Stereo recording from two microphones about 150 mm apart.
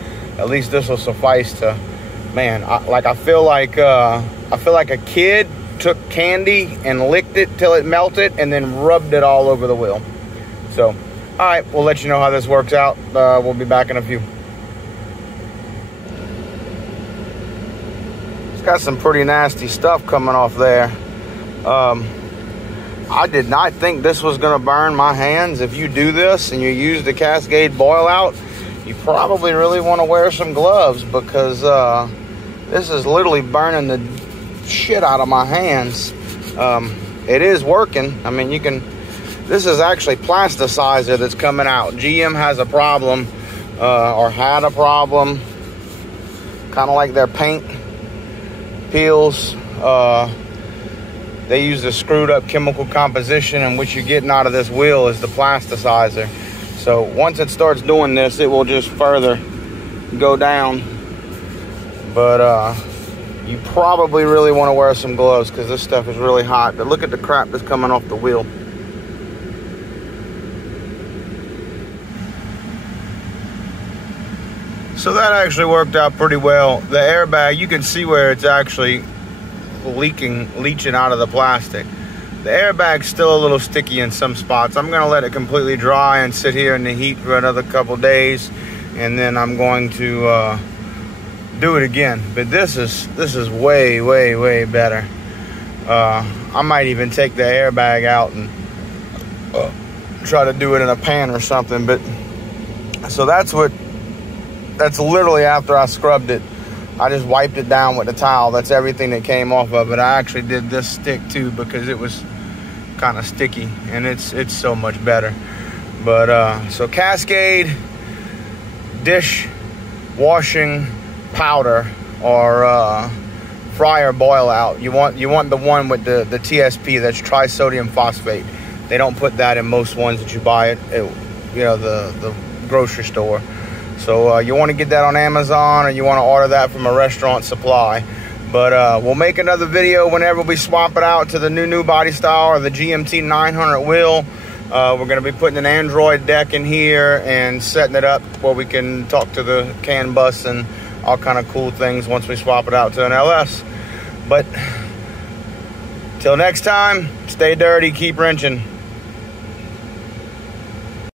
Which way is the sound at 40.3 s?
10° right (ahead or behind).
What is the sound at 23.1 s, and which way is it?
Speech, 20° right (ahead or behind).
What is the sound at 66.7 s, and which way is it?
Speech, 10° left (ahead or behind).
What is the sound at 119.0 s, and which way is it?
Speech, 10° right (ahead or behind).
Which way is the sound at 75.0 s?
10° right (ahead or behind).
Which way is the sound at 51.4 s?
15° right (ahead or behind).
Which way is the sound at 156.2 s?
15° right (ahead or behind).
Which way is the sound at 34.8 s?
30° right (ahead or behind).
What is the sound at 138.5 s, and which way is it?
Speech, 10° right (ahead or behind).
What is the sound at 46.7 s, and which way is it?
Speech, 25° right (ahead or behind).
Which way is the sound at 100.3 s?
10° right (ahead or behind).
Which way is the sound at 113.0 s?
5° right (ahead or behind).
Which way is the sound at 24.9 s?
15° right (ahead or behind).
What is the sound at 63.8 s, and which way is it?
Speech, 25° right (ahead or behind).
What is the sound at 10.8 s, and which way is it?
Speech, 10° left (ahead or behind).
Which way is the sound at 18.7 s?
10° right (ahead or behind).